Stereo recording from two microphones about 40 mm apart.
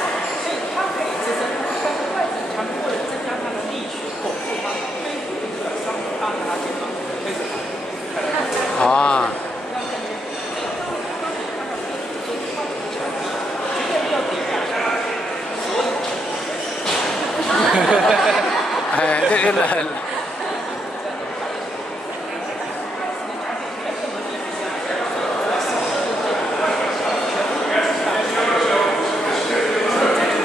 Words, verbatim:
所以它可以支撑，但是筷子强迫的增加它的力去拱住它，背负出来，上搭着它肩膀，背着它。好啊。要感觉，这个当你当你看到这个这个筷子的墙壁，绝对没有底下，所以。哎，这个很。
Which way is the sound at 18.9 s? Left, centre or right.
Left.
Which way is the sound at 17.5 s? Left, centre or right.
Centre.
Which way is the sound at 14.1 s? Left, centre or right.
Centre.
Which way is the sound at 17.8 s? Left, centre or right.
Centre.